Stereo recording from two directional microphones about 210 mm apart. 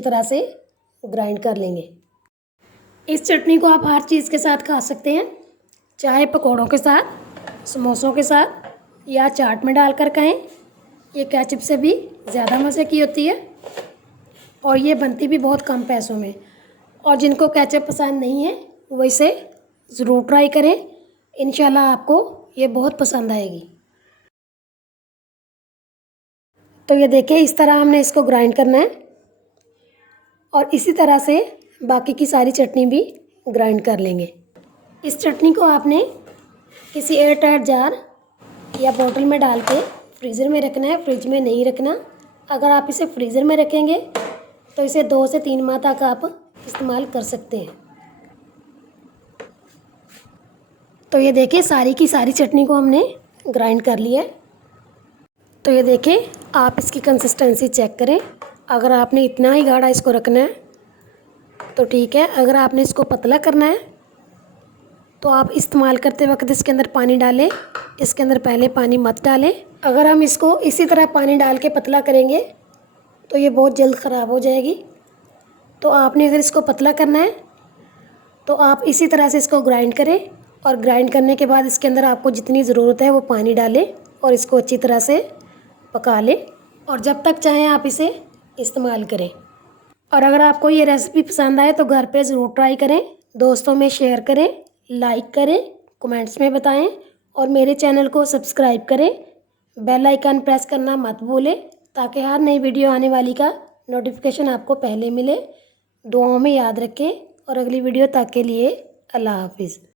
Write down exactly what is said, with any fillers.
इस तरह से ग्राइंड कर लेंगे। इस चटनी को आप हर चीज़ के साथ खा सकते हैं, चाहे पकौड़ों के साथ, समोसों के साथ या चाट में डालकर खाएं। ये केचप से भी ज़्यादा मज़े की होती है और ये बनती भी बहुत कम पैसों में। और जिनको केचप पसंद नहीं है वो इसे ज़रूर ट्राई करें, इंशाल्लाह आपको ये बहुत पसंद आएगी। तो ये देखें, इस तरह हमने इसको ग्राइंड करना है और इसी तरह से बाकी की सारी चटनी भी ग्राइंड कर लेंगे। इस चटनी को आपने किसी एयर टाइट जार या बोतल में डाल के फ्रीज़र में रखना है, फ्रिज में नहीं रखना। अगर आप इसे फ्रीज़र में रखेंगे तो इसे दो से तीन माह तक आप इस्तेमाल कर सकते हैं। तो ये देखें, सारी की सारी चटनी को हमने ग्राइंड कर लिया है। तो ये देखें, आप इसकी कंसिस्टेंसी चेक करें। अगर आपने इतना ही गाढ़ा इसको रखना है तो ठीक है, अगर आपने इसको पतला करना है तो आप इस्तेमाल करते वक्त इसके अंदर पानी डालें, इसके अंदर पहले पानी मत डालें। अगर हम इसको इसी तरह पानी डाल के पतला करेंगे तो ये बहुत जल्द ख़राब हो जाएगी। तो आपने अगर इसको पतला करना है तो आप इसी तरह से इसको ग्राइंड करें और ग्राइंड करने के बाद इसके अंदर आपको जितनी ज़रूरत है वो पानी डालें और इसको अच्छी तरह से पका लें और जब तक चाहें आप इसे इस्तेमाल करें। और अगर आपको ये रेसिपी पसंद आए तो घर पे ज़रूर ट्राई करें, दोस्तों में शेयर करें, लाइक करें, कमेंट्स में बताएं और मेरे चैनल को सब्सक्राइब करें। बेल आइकन प्रेस करना मत भूलें ताकि हर नई वीडियो आने वाली का नोटिफिकेशन आपको पहले मिले। दुआओं में याद रखें और अगली वीडियो तक के लिए अल्लाह हाफिज़।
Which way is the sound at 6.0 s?
45° right (ahead or behind).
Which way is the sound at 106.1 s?
35° right (ahead or behind).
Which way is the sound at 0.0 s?
25° right (ahead or behind).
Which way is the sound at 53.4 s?
50° right (ahead or behind).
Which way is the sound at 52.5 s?
70° right (ahead or behind).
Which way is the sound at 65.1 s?
45° right (ahead or behind).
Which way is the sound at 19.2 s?
45° right (ahead or behind).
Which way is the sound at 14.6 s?
40° right (ahead or behind).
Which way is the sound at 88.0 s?
30° right (ahead or behind).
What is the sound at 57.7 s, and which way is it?
A woman's voice, 40° right (ahead or behind).